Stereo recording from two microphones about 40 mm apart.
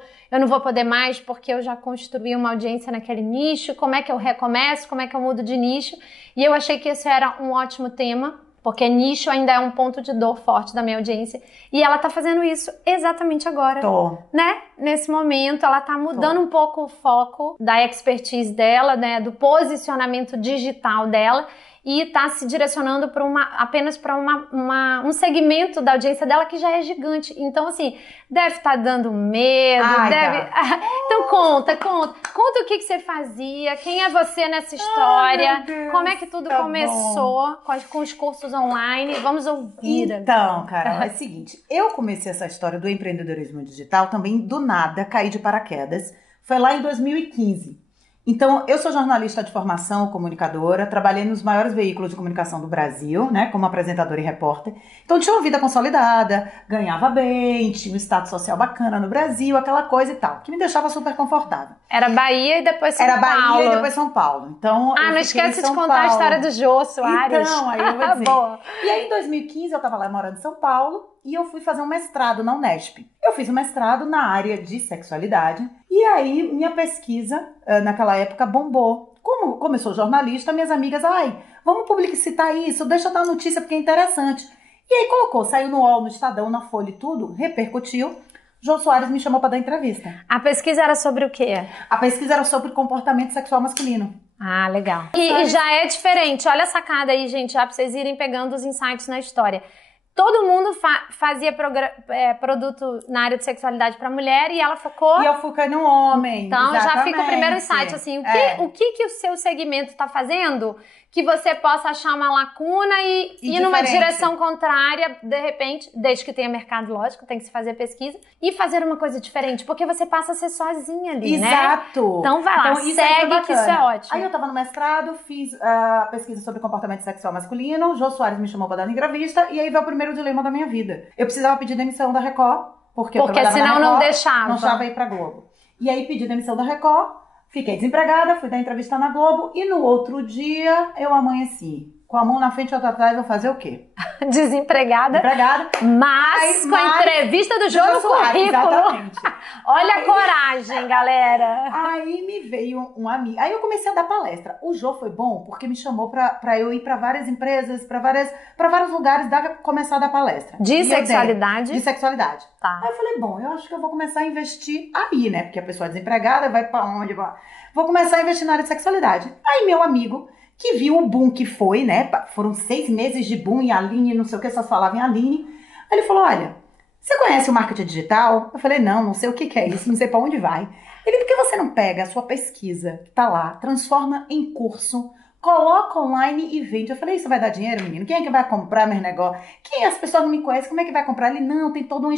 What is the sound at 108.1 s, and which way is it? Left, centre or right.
A woman's voice, centre.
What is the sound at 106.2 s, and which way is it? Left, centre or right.
A woman's voice, right.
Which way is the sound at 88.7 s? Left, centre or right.
Centre.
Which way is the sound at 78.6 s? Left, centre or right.
Right.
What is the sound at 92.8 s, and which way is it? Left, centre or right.
A woman's voice, right.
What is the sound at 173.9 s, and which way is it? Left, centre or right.
A woman's voice, centre.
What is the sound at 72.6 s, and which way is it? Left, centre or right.
A woman's voice, right.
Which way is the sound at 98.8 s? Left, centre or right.
Centre.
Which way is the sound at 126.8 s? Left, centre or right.
Centre.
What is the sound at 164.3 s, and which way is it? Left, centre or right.
A woman's voice, right.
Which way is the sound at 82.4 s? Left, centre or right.
Right.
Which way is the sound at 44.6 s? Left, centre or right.
Centre.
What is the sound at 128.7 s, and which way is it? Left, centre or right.
A woman's voice, right.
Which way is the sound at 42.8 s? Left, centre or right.
Right.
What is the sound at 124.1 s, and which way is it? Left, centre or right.
A woman's voice, right.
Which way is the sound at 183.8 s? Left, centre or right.
Centre.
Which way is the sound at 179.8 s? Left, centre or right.
Centre.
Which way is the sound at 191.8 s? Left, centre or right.
Right.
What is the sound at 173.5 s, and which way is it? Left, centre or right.
A woman's voice, centre.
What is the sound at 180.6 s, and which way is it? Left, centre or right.
A woman's voice, centre.